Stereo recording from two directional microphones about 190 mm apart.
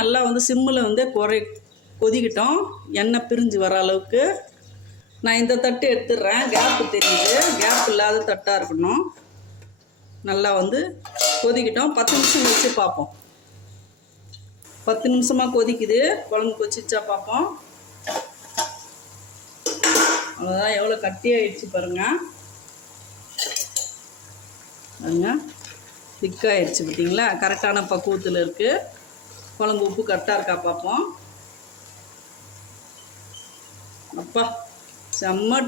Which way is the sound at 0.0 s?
45° left (ahead or behind).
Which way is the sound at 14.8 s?
45° left (ahead or behind).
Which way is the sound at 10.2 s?
55° left (ahead or behind).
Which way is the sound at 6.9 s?
40° left (ahead or behind).